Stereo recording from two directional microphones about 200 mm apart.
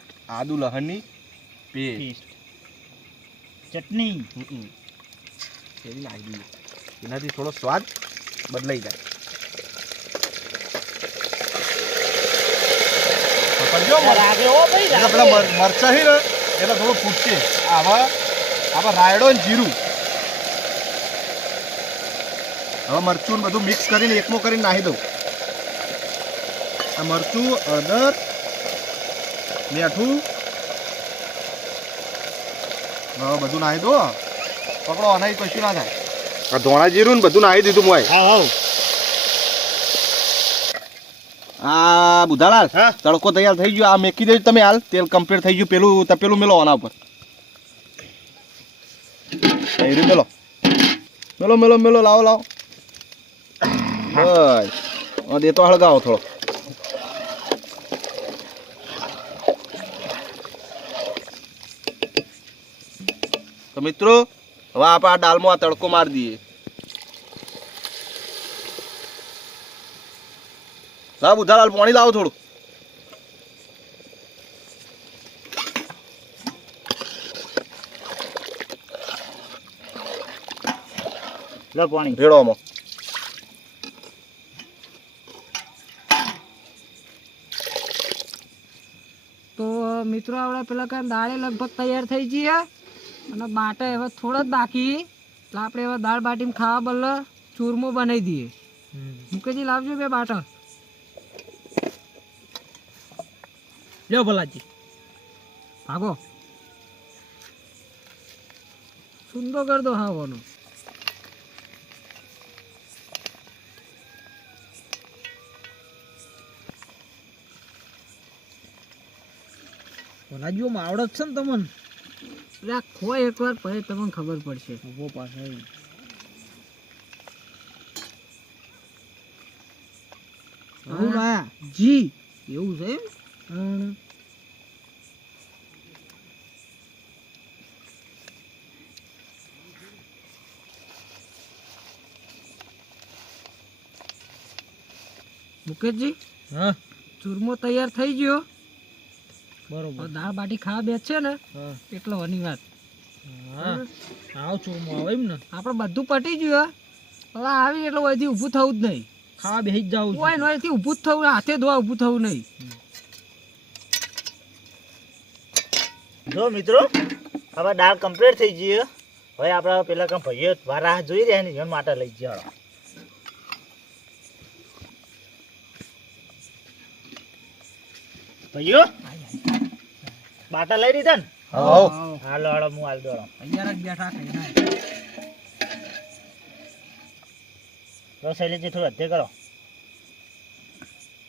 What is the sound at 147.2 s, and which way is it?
A man's voice, centre (ahead or behind).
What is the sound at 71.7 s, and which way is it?
Speech, 10° left (ahead or behind).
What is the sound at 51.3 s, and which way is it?
Speech, 40° left (ahead or behind).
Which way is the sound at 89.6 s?
5° left (ahead or behind).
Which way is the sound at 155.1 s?
25° right (ahead or behind).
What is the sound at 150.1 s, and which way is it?
A man's voice, 5° right (ahead or behind).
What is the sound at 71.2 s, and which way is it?
A man's voice, 10° left (ahead or behind).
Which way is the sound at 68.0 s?
10° right (ahead or behind).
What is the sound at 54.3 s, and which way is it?
Speech, 40° left (ahead or behind).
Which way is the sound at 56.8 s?
15° right (ahead or behind).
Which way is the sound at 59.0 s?
20° right (ahead or behind).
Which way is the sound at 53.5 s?
45° right (ahead or behind).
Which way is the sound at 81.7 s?
30° left (ahead or behind).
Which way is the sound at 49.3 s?
50° right (ahead or behind).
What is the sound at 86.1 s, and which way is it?
Tick-tock, 20° left (ahead or behind).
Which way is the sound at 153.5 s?
25° right (ahead or behind).